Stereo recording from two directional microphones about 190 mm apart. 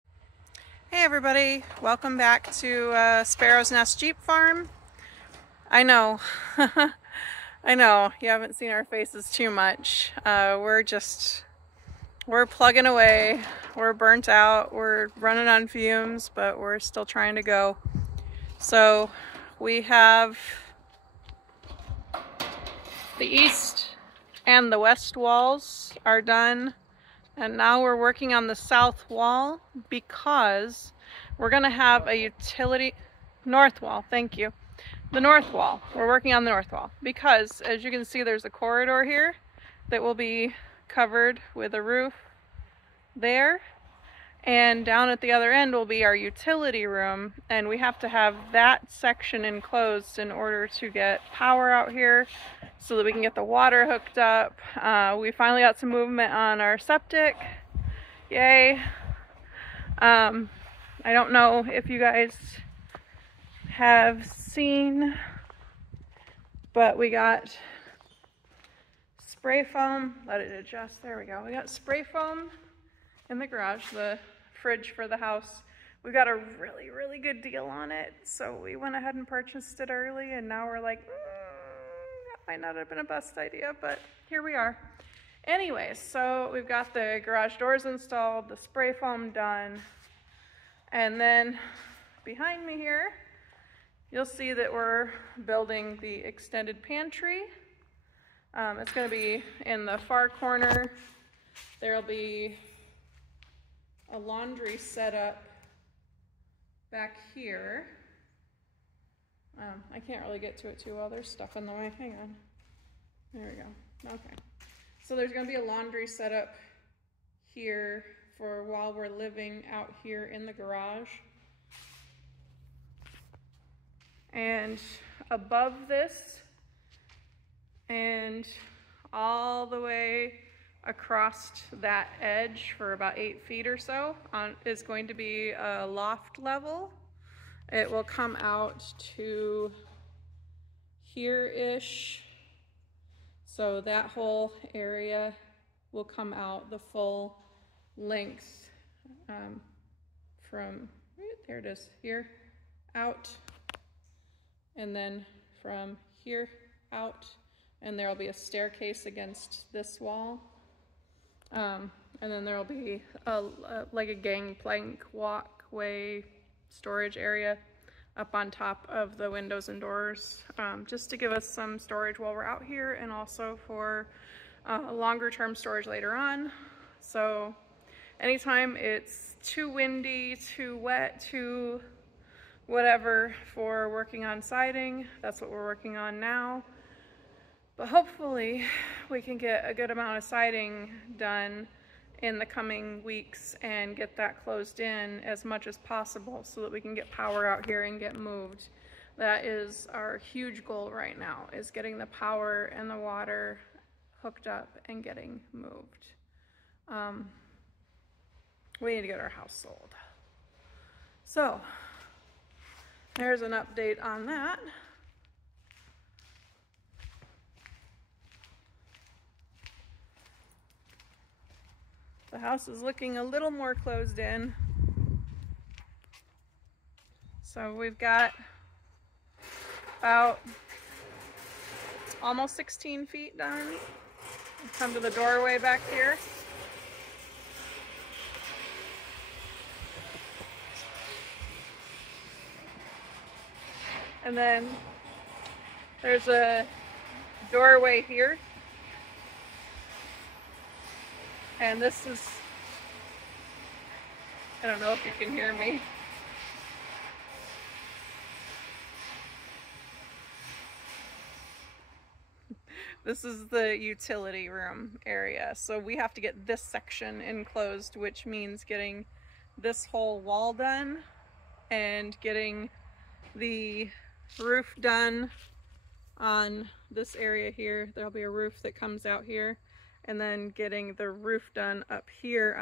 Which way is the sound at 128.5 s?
15° right (ahead or behind).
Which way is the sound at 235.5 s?
5° left (ahead or behind).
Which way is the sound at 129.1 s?
10° right (ahead or behind).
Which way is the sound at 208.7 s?
10° left (ahead or behind).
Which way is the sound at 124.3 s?
10° right (ahead or behind).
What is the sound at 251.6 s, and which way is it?
Speech, 10° right (ahead or behind).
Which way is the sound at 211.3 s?
10° left (ahead or behind).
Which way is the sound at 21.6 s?
15° right (ahead or behind).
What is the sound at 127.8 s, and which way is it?
Speech, 20° right (ahead or behind).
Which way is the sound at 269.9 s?
20° right (ahead or behind).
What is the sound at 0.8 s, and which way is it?
Speech, 15° left (ahead or behind).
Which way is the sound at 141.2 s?
30° left (ahead or behind).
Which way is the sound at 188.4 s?
10° left (ahead or behind).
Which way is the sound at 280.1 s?
15° left (ahead or behind).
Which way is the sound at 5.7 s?
15° left (ahead or behind).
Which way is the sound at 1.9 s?
15° left (ahead or behind).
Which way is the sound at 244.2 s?
15° right (ahead or behind).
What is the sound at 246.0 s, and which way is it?
Speech, 10° right (ahead or behind).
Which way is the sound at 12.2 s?
15° left (ahead or behind).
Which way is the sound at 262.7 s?
5° left (ahead or behind).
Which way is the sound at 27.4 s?
Centre (ahead or behind).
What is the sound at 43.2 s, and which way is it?
Speech, 5° left (ahead or behind).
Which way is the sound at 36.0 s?
5° left (ahead or behind).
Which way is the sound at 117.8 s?
45° left (ahead or behind).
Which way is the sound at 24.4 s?
30° left (ahead or behind).